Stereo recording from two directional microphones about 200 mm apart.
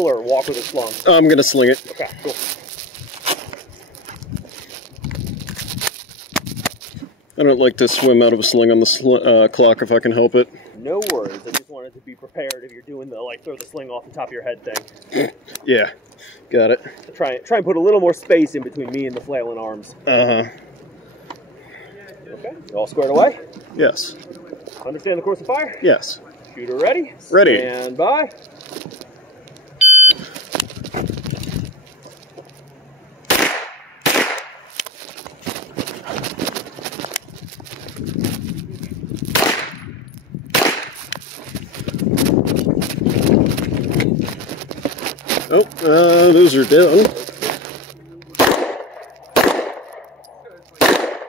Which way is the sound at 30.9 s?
35° right (ahead or behind).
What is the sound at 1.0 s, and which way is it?
Speech, 90° left.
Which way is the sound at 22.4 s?
5° left (ahead or behind).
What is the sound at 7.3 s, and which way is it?
Speech, 85° left.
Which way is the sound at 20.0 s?
70° left (ahead or behind).